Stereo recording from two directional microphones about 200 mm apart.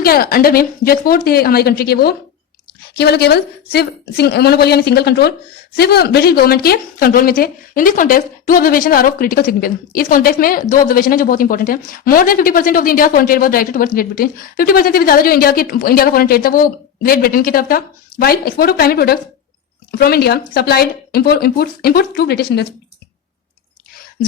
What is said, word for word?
के अंडर में जो एक्सपोर्ट थे हमारी कंट्री के वो केवल केवल सिर्फ मोनोपोली यानी सिंगल कंट्रोल सिर्फ ब्रिटिश गवर्नमेंट के कंट्रोल में थे। In this context to observation are of critical significance. इस कॉन्टेक्स्ट में दो ऑब्जर्वेशन है जो बहुत इंपॉर्टेंट है। More than fifty percent of the India foreign trade was directed towards great Britain. Fifty percent से भी ज्यादा जो इंडिया के इंडिया का फॉरेन ट्रेड था वो ग्रेट ब्रिटेन की तरफ था। While export of primary products from India supplied imports imports to British industry.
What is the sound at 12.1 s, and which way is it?
A woman's voice, 45° left (ahead or behind).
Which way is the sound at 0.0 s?
50° left (ahead or behind).